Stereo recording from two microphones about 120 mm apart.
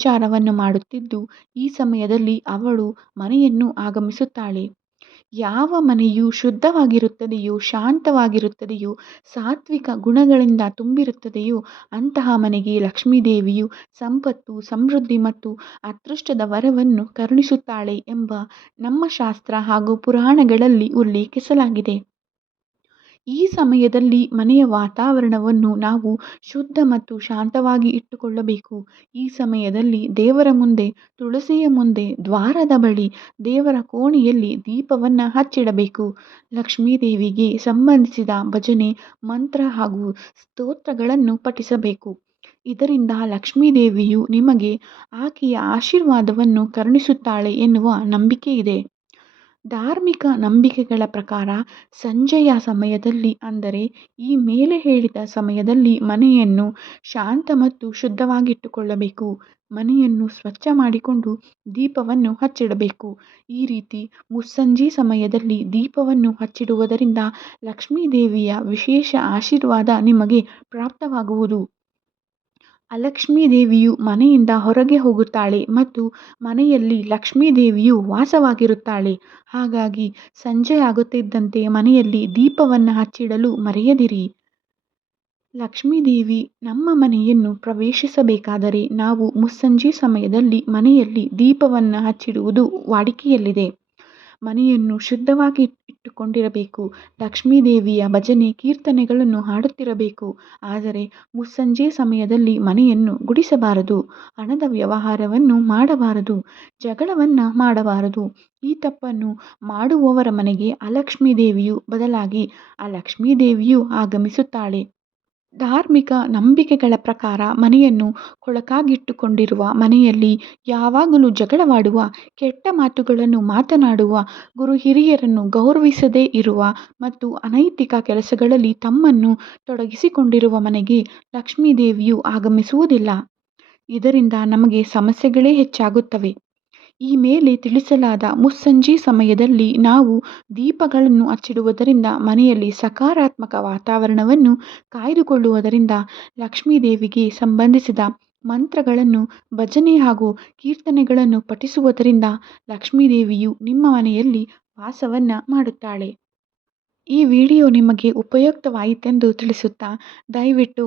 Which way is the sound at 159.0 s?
45° right (ahead or behind).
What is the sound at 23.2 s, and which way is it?
A woman's voice, 30° right (ahead or behind).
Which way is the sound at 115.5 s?
40° right (ahead or behind).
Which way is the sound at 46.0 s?
35° right (ahead or behind).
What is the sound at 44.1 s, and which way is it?
Speech, 40° right (ahead or behind).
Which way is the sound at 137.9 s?
40° right (ahead or behind).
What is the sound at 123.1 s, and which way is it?
Speech, 30° right (ahead or behind).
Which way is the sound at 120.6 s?
50° right (ahead or behind).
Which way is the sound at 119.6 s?
35° right (ahead or behind).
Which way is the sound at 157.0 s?
55° right (ahead or behind).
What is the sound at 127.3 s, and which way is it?
Speech, 25° right (ahead or behind).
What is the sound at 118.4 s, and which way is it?
Speech, 50° right (ahead or behind).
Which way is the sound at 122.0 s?
40° right (ahead or behind).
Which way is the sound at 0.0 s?
35° right (ahead or behind).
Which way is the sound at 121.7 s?
55° right (ahead or behind).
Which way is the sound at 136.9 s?
40° right (ahead or behind).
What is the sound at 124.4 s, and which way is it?
Speech, 25° right (ahead or behind).